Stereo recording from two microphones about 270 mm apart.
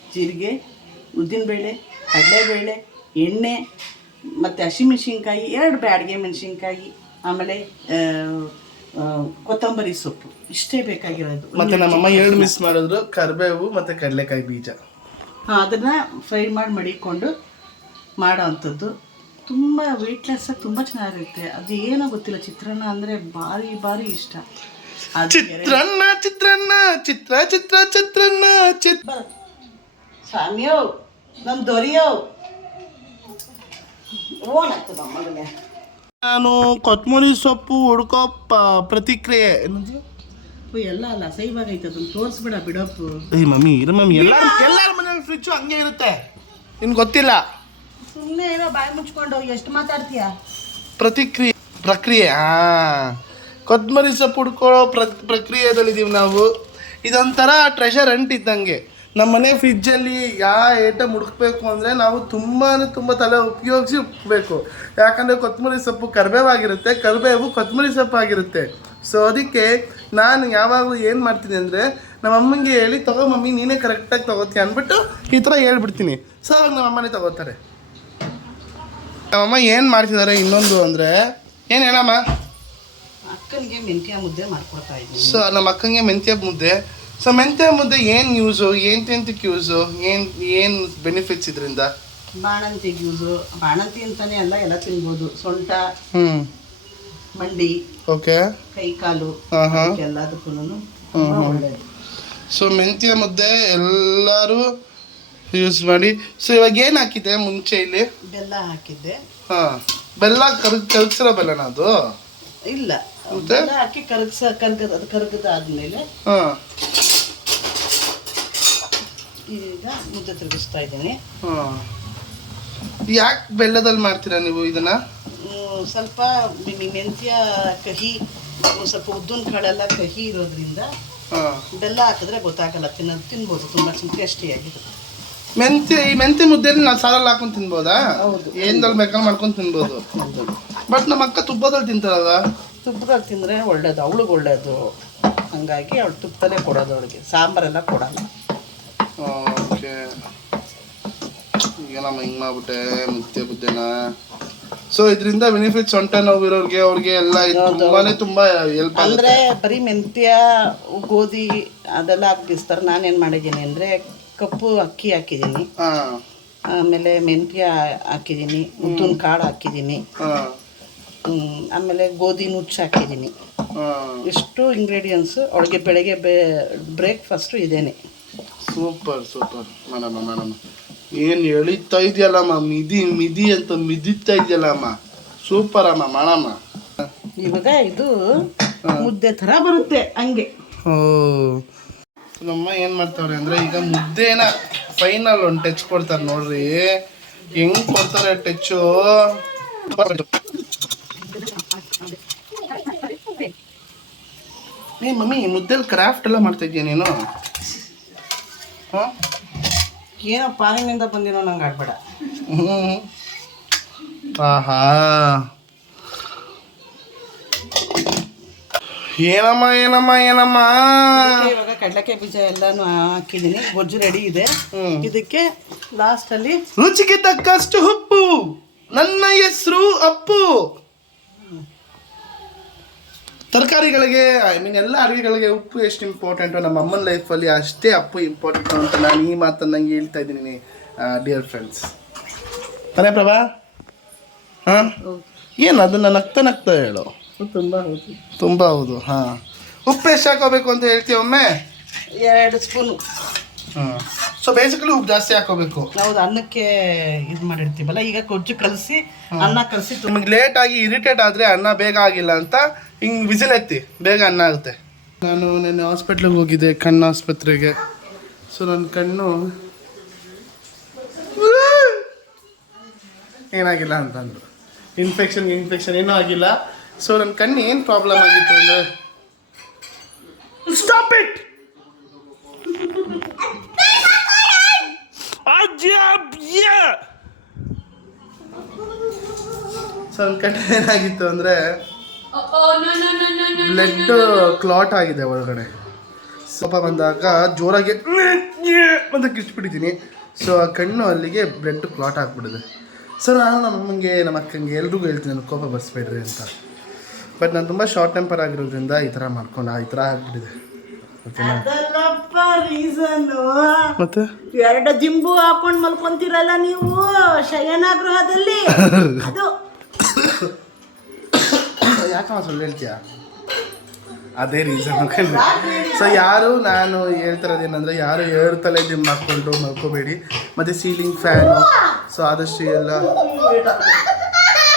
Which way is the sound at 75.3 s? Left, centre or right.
Centre.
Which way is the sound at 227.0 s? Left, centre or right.
Centre.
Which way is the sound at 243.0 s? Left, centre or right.
Centre.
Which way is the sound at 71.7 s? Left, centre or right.
Centre.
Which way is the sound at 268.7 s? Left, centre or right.
Centre.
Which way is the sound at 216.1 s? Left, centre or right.
Centre.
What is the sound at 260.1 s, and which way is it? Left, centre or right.
Speech, centre.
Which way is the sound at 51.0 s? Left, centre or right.
Centre.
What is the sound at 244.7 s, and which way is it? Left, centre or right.
Speech, centre.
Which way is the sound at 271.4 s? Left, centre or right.
Centre.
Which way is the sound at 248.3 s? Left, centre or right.
Centre.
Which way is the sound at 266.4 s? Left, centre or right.
Centre.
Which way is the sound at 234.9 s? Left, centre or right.
Centre.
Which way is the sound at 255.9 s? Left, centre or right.
Left.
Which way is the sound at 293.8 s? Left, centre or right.
Centre.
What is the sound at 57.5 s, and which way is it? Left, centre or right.
Speech, centre.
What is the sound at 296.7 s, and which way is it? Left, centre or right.
Speech, centre.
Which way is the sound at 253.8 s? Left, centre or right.
Centre.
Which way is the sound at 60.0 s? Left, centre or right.
Centre.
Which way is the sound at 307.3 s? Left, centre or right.
Centre.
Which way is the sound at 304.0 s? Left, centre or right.
Centre.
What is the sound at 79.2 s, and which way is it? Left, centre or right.
Speech, centre.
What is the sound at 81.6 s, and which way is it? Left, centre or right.
Speech, centre.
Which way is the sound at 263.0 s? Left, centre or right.
Centre.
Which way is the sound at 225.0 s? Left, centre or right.
Left.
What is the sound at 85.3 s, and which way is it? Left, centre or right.
Speech, centre.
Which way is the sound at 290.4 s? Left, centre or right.
Centre.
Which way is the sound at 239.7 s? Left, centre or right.
Centre.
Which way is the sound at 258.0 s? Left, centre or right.
Left.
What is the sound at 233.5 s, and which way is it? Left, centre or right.
Speech, left.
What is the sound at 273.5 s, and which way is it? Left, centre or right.
Speech, centre.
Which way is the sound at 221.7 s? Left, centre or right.
Left.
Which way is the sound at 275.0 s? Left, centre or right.
Centre.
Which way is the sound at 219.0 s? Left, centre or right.
Centre.